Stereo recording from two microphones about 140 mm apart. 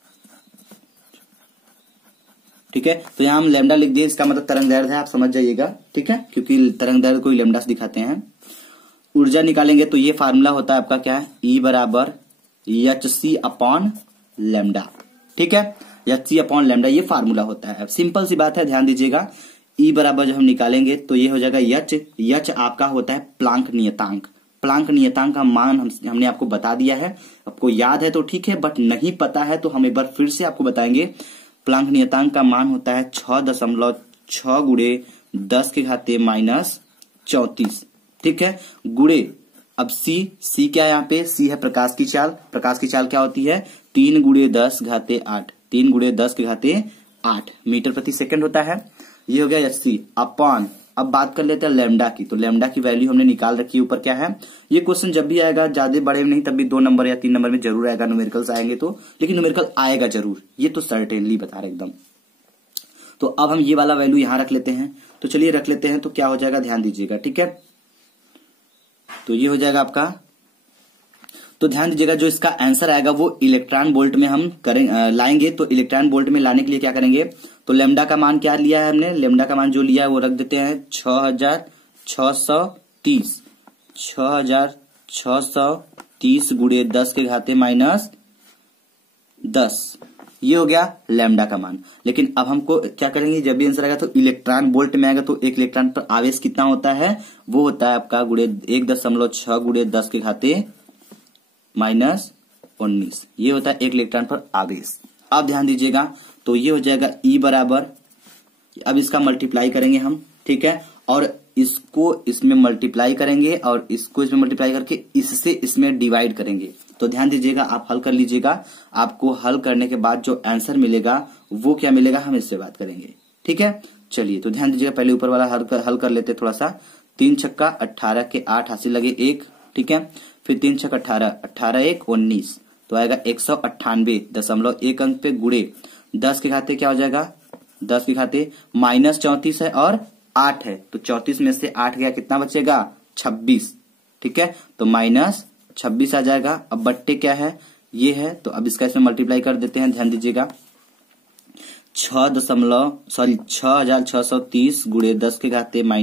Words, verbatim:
ठीक है। तो यहाँ हम लैम्डा लिख दिए, इसका मतलब तरंग दैर्ध्य है, आप समझ जाइएगा, ठीक है, क्योंकि तरंग दैर्ध्य को लैम्डा से दिखाते हैं। ऊर्जा निकालेंगे तो ये फार्मूला होता है आपका क्या है, ई बराबर एच सी अपॉन लैम्डा, ठीक है, एच सी अपॉन लैम्डा ये फार्मूला होता है। सिंपल सी बात है, ध्यान दीजिएगा। ई बराबर जब हम निकालेंगे तो ये हो जाएगा एच, एच आपका होता है प्लांक नियतांक। प्लांक नियतांक का मान हम, हमने आपको बता दिया है, आपको याद है तो ठीक है, बट नहीं पता है तो हम एक बार फिर से आपको बताएंगे। प्लांक नियतांक का मान होता है छह दशमलव छह गुड़े दस के घाते माइनस चौतीस, ठीक है, गुड़े अब सी, सी क्या है यहाँ पे, सी है प्रकाश की चाल। प्रकाश की चाल क्या होती है, तीन गुड़े दस घाते आठ, तीन गुड़े दस के घाते आठ मीटर प्रति सेकंड होता है। ये हो गया एच सी अपॉन, अब बात कर लेते हैं लैम्डा की। तो लैम्डा की वैल्यू हमने निकाल रखी है, ऊपर क्या है, ये क्वेश्चन जब भी आएगा ज्यादा बड़े में नहीं, तब भी दो नंबर या तीन नंबर में जरूर आएगा, न्यूमेरिकल्स आएंगे तो, लेकिन न्यूमेरिकल आएगा जरूर, ये तो सर्टेनली बता रहे एकदम। तो अब हम ये वाला वैल्यू यहां रख लेते हैं, तो चलिए रख लेते हैं, तो क्या हो जाएगा ध्यान दीजिएगा, ठीक है। तो ये हो जाएगा आपका, तो ध्यान दीजिएगा जो इसका आंसर आएगा वो इलेक्ट्रॉन वोल्ट में हम करें लाएंगे। तो इलेक्ट्रॉन वोल्ट में लाने के लिए क्या करेंगे, तो लैम्डा का मान क्या लिया है हमने, लैम्डा का मान जो लिया है वो रख देते हैं छह हजार छह सौ तीस, छह हजार छह सौ तीस गुड़े दस के घाते माइनस दस, ये हो गया लैम्डा का मान। लेकिन अब हमको क्या करेंगे, जब भी आंसर आएगा तो इलेक्ट्रॉन वोल्ट में आएगा, तो एक इलेक्ट्रॉन पर आवेश कितना होता है, वो होता है आपका गुड़े एक दशमलव छह गुड़े दस के घाते माइनस उन्नीस, ये होता है एक इलेक्ट्रॉन पर आवेश। अब ध्यान दीजिएगा, तो ये हो जाएगा ई बराबर, अब इसका मल्टीप्लाई करेंगे हम, ठीक है, और इसको इसमें मल्टीप्लाई करेंगे और इसको इसमें मल्टीप्लाई करके इससे इसमें डिवाइड करेंगे। तो ध्यान दीजिएगा, आप हल कर लीजिएगा, आपको हल करने के बाद जो आंसर मिलेगा वो क्या मिलेगा, हम इससे बात करेंगे, ठीक है। चलिए तो ध्यान दीजिएगा, पहले ऊपर वाला हल कर, हल कर लेते थोड़ा सा। तीन छक्का अट्ठारह के आठ हासिल लगे एक, ठीक है, फिर तीन छक्का अठारह, अठारह एक उन्नीस, तो आएगा एक सौ अट्ठानबे दशमलव एक अंक पे गुड़े दस के खाते क्या हो जाएगा, दस के खाते माइनस चौतीस है और आठ है, तो चौतीस में से आठ गया कितना बचेगा, छब्बीस, ठीक है, तो माइनस छब्बीस आ जाएगा। अब बट्टे क्या है, ये है, तो अब इसका इसमें मल्टीप्लाई कर देते हैं। ध्यान दीजिएगा, छह दशमलव सॉरी छह हजार छह सौ तीस गुड़े दस के घाते माइनस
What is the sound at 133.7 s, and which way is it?
Speech, 35° right (ahead or behind).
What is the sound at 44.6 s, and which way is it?
A man's voice, 40° right (ahead or behind).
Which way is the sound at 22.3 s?
50° right (ahead or behind).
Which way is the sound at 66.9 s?
45° right (ahead or behind).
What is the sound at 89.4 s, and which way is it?
Speech, 45° right (ahead or behind).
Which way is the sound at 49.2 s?
30° right (ahead or behind).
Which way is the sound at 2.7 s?
50° right (ahead or behind).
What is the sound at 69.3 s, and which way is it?
Speech, 40° right (ahead or behind).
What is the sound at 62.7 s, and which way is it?
Speech, 45° right (ahead or behind).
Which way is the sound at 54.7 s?
45° right (ahead or behind).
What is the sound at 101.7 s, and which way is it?
Speech, 40° right (ahead or behind).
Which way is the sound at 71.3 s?
35° right (ahead or behind).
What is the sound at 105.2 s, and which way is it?
Speech, 35° right (ahead or behind).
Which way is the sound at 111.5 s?
40° right (ahead or behind).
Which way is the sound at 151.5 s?
50° right (ahead or behind).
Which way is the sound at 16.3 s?
40° right (ahead or behind).